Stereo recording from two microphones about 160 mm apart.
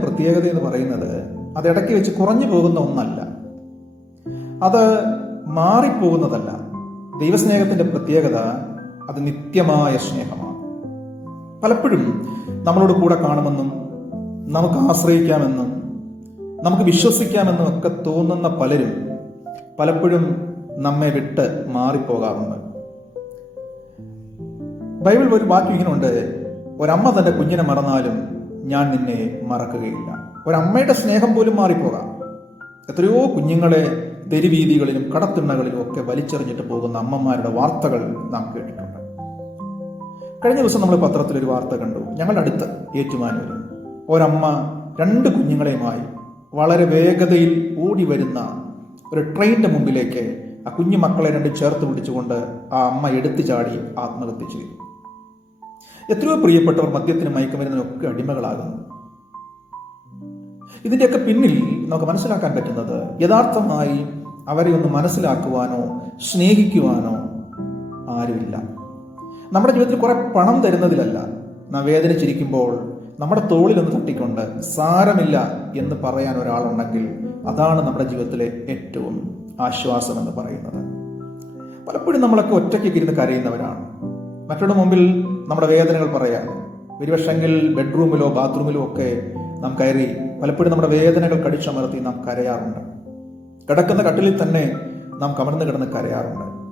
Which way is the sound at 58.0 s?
15° right (ahead or behind).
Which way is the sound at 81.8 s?
15° right (ahead or behind).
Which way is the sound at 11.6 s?
15° right (ahead or behind).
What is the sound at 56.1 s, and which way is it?
A man's voice, 15° right (ahead or behind).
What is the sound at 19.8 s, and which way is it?
A man's voice, 15° right (ahead or behind).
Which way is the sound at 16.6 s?
10° right (ahead or behind).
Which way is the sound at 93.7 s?
15° right (ahead or behind).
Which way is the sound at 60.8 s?
15° right (ahead or behind).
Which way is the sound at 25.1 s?
15° right (ahead or behind).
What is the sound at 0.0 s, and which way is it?
A man's voice, 15° right (ahead or behind).